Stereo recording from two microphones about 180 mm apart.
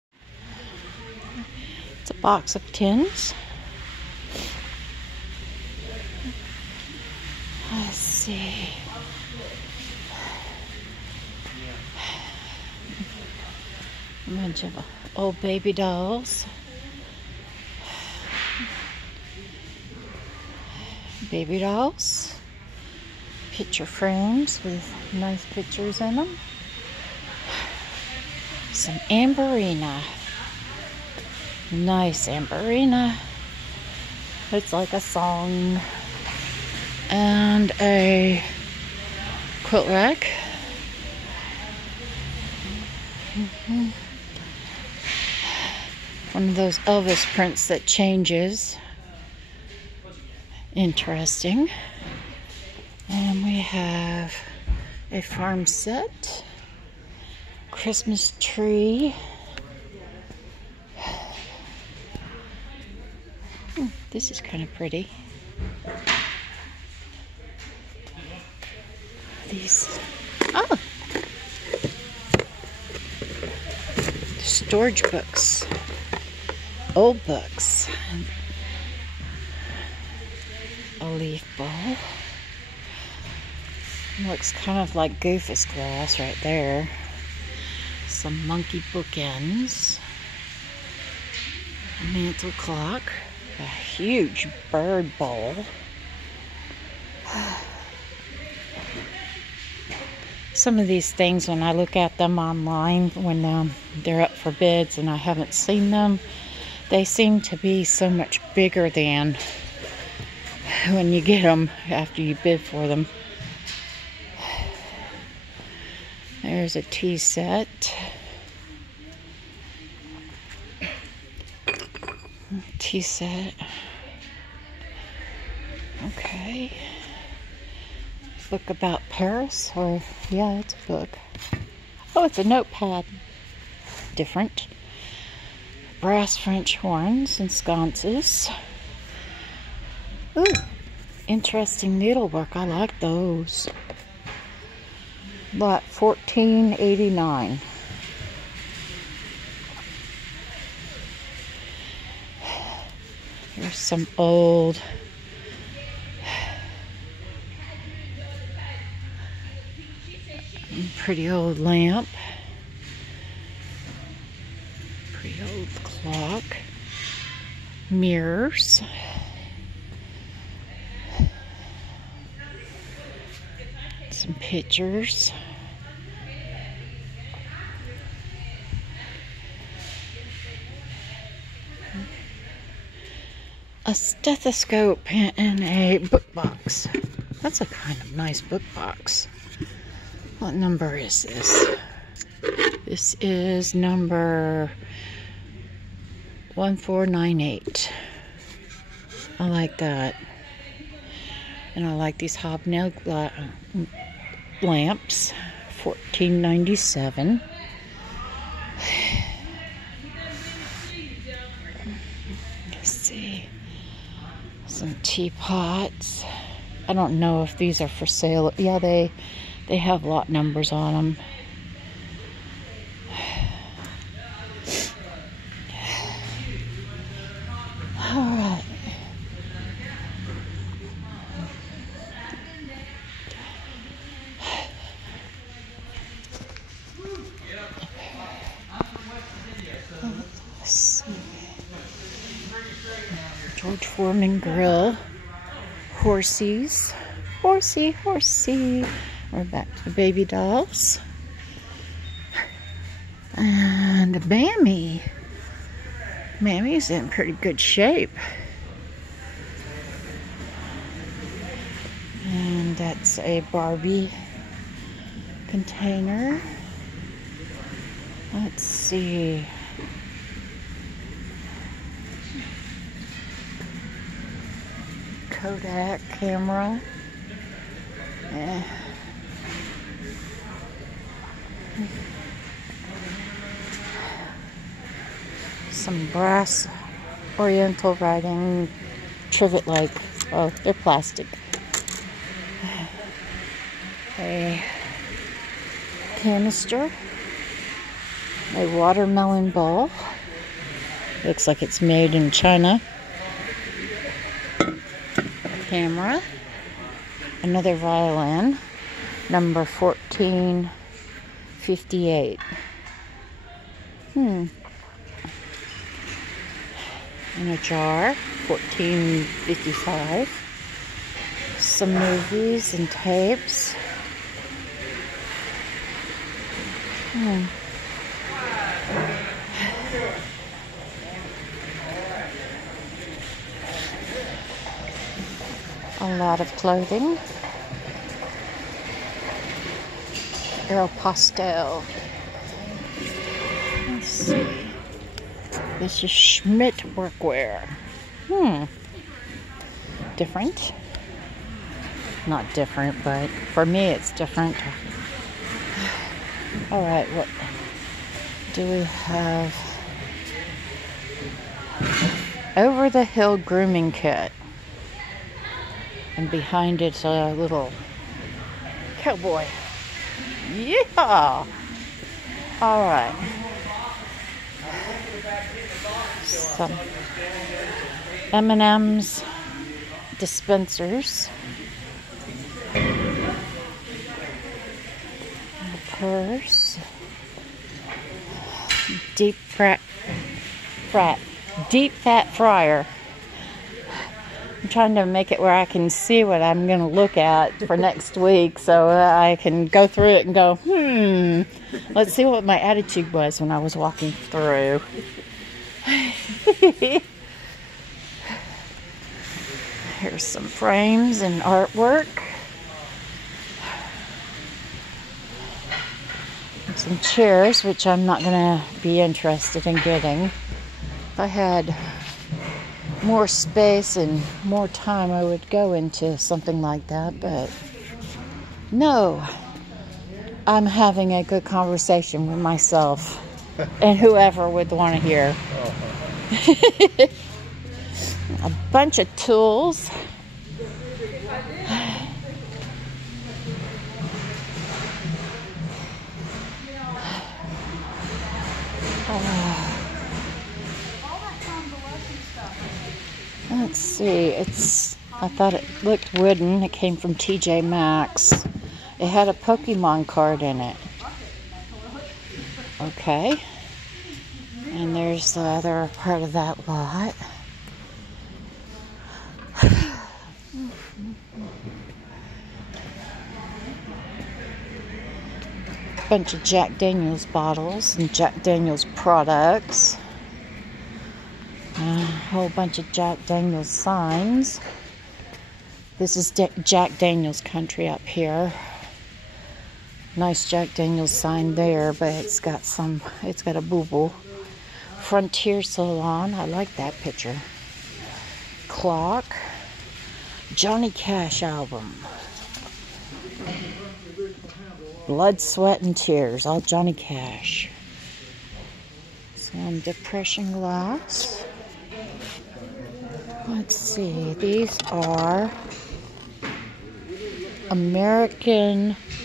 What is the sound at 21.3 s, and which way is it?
Speech, 5° right (ahead or behind).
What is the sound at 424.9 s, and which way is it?
A woman's voice, 20° right (ahead or behind).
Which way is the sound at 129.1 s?
10° left (ahead or behind).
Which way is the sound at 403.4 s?
20° left (ahead or behind).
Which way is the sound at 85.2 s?
10° left (ahead or behind).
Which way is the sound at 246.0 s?
5° left (ahead or behind).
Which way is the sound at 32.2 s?
5° right (ahead or behind).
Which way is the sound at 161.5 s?
10° left (ahead or behind).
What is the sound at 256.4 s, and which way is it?
Speech, 5° left (ahead or behind).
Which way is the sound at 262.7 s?
5° left (ahead or behind).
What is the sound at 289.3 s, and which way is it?
Speech, 25° left (ahead or behind).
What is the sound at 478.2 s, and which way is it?
Speech, centre (ahead or behind).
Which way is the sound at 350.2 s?
15° left (ahead or behind).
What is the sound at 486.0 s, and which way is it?
Speech, centre (ahead or behind).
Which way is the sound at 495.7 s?
Centre (ahead or behind).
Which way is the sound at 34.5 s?
5° left (ahead or behind).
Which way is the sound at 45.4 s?
Centre (ahead or behind).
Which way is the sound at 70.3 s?
5° left (ahead or behind).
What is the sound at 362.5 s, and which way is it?
Speech, 5° right (ahead or behind).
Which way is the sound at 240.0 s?
10° right (ahead or behind).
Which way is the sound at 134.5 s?
5° left (ahead or behind).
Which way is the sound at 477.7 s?
25° right (ahead or behind).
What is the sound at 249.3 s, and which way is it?
Speech, 15° left (ahead or behind).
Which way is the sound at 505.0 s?
15° right (ahead or behind).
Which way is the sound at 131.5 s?
40° left (ahead or behind).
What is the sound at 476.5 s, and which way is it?
Speech, 40° right (ahead or behind).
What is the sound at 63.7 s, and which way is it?
A woman's voice, 5° right (ahead or behind).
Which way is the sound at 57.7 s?
5° right (ahead or behind).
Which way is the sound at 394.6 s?
5° left (ahead or behind).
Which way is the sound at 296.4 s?
5° left (ahead or behind).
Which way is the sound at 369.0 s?
5° right (ahead or behind).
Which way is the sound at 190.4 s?
15° left (ahead or behind).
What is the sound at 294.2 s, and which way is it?
Speech, centre (ahead or behind).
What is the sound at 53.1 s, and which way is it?
A woman's voice, 15° left (ahead or behind).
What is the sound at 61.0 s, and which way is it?
Snort, 20° left (ahead or behind).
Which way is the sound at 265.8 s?
40° left (ahead or behind).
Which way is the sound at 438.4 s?
10° right (ahead or behind).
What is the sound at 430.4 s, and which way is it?
A woman's voice, 25° right (ahead or behind).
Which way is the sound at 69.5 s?
10° left (ahead or behind).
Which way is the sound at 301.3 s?
30° left (ahead or behind).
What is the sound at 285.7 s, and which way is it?
A woman's voice, centre (ahead or behind).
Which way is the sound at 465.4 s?
10° right (ahead or behind).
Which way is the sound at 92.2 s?
5° right (ahead or behind).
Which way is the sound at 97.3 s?
15° left (ahead or behind).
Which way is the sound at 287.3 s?
15° left (ahead or behind).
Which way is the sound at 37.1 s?
Centre (ahead or behind).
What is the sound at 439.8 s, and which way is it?
Speech, 10° right (ahead or behind).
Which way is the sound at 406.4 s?
15° left (ahead or behind).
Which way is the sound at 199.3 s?
Centre (ahead or behind).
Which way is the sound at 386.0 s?
10° left (ahead or behind).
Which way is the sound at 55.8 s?
25° left (ahead or behind).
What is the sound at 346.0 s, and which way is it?
A woman's voice, 40° left (ahead or behind).